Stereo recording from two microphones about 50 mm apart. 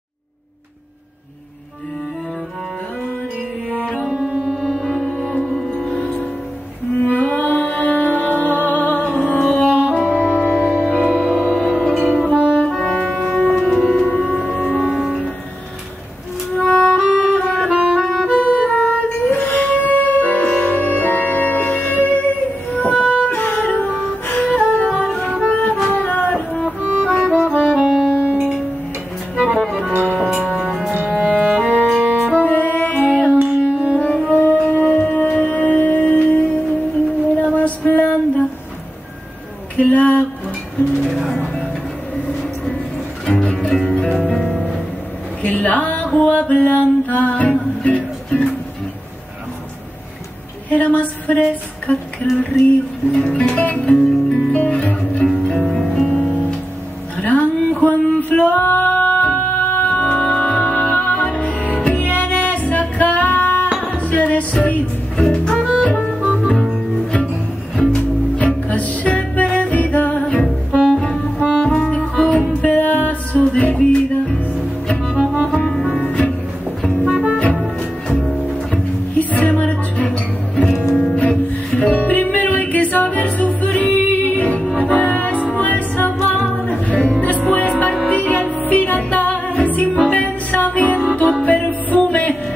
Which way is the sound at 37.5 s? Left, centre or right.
Left.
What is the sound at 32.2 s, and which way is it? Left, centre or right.
Music, left.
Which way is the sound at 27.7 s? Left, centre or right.
Centre.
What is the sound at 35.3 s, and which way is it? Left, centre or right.
Music, left.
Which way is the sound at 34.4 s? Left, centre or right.
Left.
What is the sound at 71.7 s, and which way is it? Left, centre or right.
Music, centre.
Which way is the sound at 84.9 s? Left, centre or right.
Left.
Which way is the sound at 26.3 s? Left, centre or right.
Centre.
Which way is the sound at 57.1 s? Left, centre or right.
Left.